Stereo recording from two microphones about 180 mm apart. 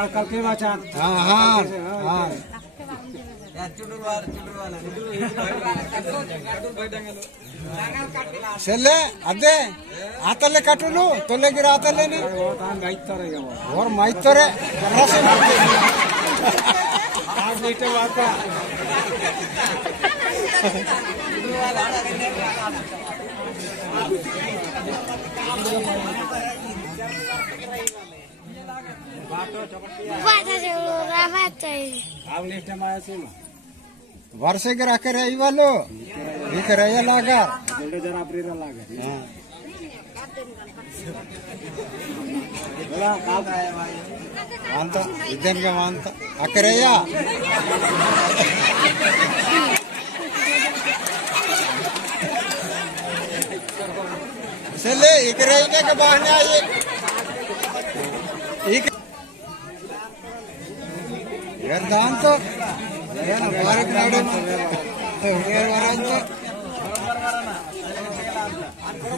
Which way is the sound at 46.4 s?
60° right (ahead or behind).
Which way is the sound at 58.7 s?
65° right (ahead or behind).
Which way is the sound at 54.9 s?
65° right (ahead or behind).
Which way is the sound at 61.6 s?
65° right (ahead or behind).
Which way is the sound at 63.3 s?
55° right (ahead or behind).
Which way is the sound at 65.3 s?
55° right (ahead or behind).